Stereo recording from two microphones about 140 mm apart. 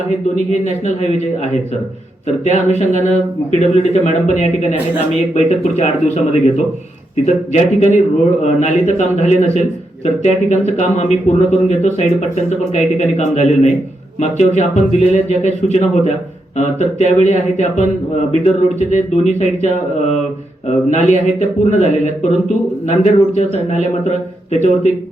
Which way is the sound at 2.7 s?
55° left (ahead or behind).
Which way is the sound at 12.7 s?
60° left (ahead or behind).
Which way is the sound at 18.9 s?
55° left (ahead or behind).